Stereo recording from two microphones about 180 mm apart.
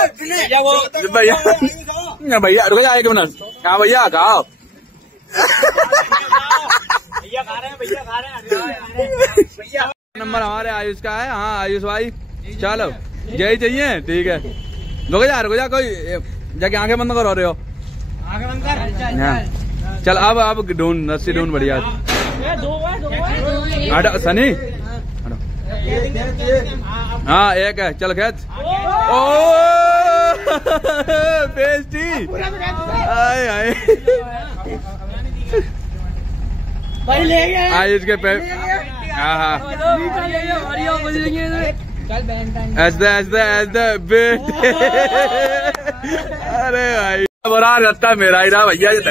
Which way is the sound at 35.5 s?
Centre (ahead or behind).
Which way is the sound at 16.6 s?
10° left (ahead or behind).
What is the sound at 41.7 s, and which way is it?
Speech, 30° right (ahead or behind).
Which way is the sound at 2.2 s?
15° left (ahead or behind).